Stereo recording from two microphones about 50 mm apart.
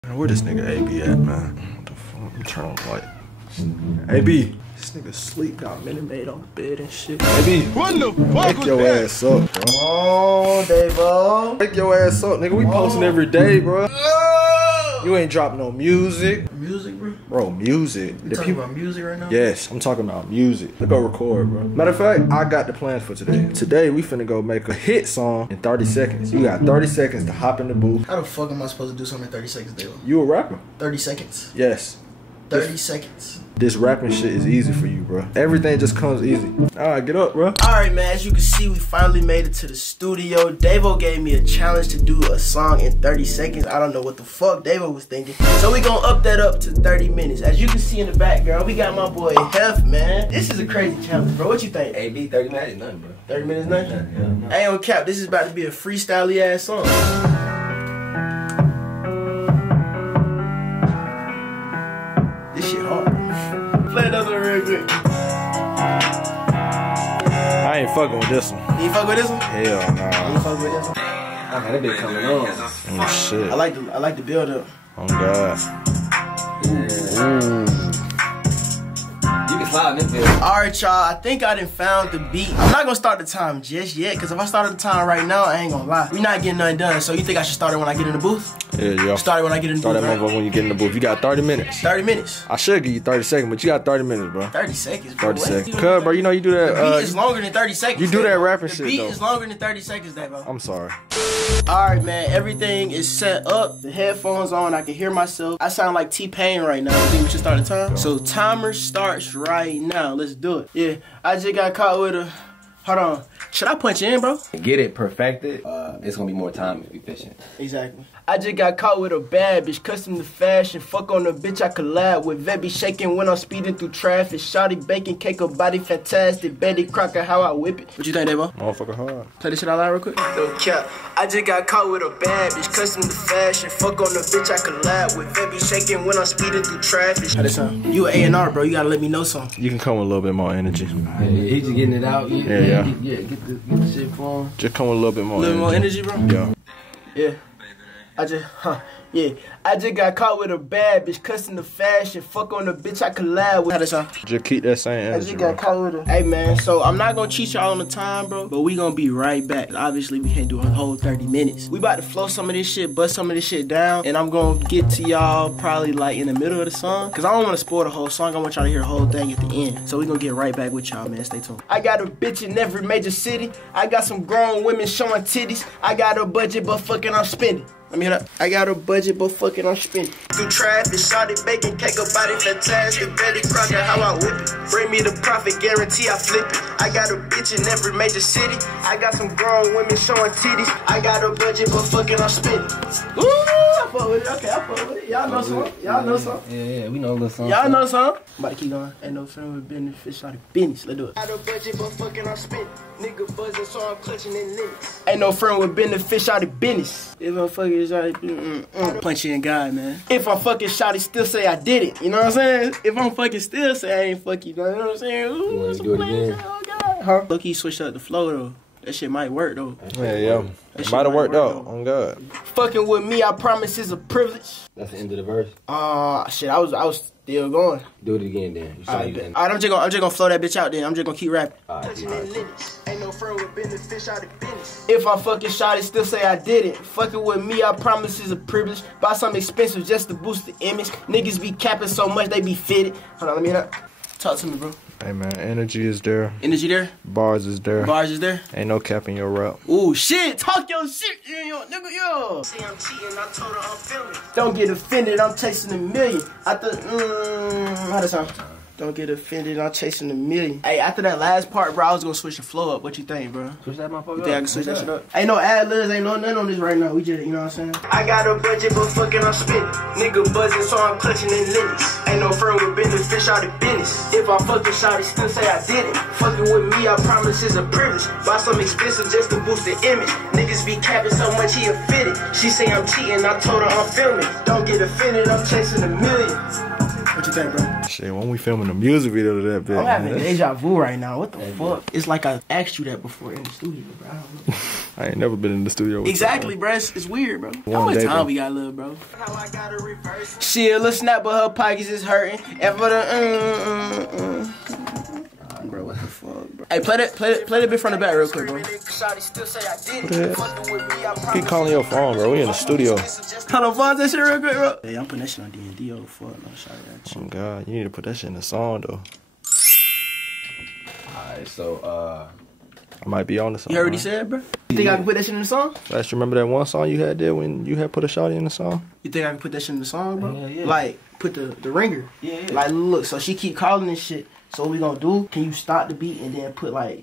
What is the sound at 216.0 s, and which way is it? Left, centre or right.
Speech, centre.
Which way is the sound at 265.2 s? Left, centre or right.
Right.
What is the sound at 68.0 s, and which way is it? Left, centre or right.
Speech, centre.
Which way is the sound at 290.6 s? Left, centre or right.
Centre.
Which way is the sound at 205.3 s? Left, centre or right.
Left.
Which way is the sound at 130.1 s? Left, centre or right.
Centre.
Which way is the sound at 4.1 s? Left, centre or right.
Centre.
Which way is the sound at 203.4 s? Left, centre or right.
Centre.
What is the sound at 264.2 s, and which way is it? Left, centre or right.
Speech, centre.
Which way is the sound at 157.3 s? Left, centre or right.
Centre.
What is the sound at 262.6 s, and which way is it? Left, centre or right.
Speech, centre.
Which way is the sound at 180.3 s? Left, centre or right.
Centre.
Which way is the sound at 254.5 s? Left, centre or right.
Right.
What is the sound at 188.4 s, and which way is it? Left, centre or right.
Music, left.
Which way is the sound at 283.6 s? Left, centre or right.
Right.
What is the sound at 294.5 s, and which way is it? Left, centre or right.
Speech, centre.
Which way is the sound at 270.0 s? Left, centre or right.
Right.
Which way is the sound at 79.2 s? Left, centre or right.
Left.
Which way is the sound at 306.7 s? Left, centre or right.
Centre.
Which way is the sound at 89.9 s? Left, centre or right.
Centre.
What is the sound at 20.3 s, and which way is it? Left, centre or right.
Speech, centre.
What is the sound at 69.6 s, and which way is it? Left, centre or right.
Music, left.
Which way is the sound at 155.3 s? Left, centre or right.
Centre.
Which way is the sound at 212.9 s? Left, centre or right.
Centre.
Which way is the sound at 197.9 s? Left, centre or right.
Centre.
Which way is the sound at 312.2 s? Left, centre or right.
Centre.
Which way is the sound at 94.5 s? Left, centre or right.
Centre.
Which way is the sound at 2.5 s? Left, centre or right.
Centre.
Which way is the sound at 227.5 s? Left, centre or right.
Centre.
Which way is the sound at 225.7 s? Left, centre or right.
Centre.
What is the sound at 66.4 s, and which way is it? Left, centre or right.
Music, centre.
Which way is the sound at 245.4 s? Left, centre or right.
Right.